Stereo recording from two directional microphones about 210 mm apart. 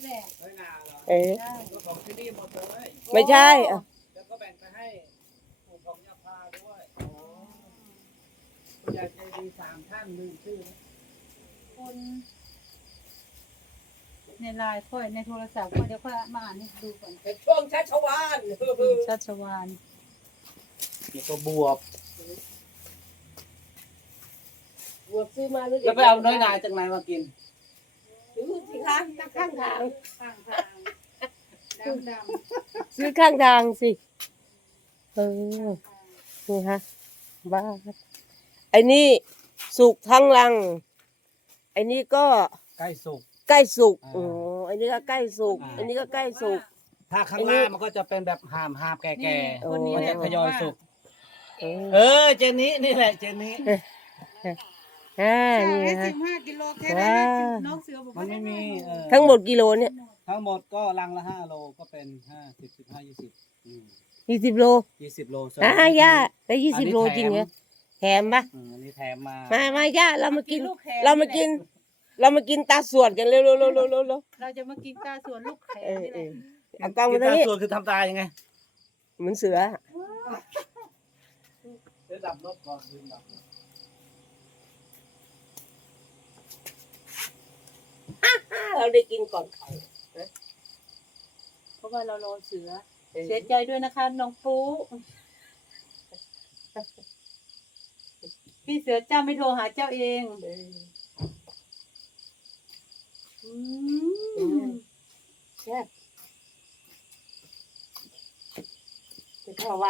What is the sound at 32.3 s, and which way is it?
Speech, 10° left (ahead or behind).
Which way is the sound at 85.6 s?
Centre (ahead or behind).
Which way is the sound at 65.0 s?
30° left (ahead or behind).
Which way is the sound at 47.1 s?
40° left (ahead or behind).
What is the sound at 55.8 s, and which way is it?
Speech, 50° left (ahead or behind).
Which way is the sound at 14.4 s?
20° left (ahead or behind).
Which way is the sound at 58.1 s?
20° left (ahead or behind).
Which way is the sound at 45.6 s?
35° left (ahead or behind).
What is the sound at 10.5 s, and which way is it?
Speech, 45° right (ahead or behind).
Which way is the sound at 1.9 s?
45° right (ahead or behind).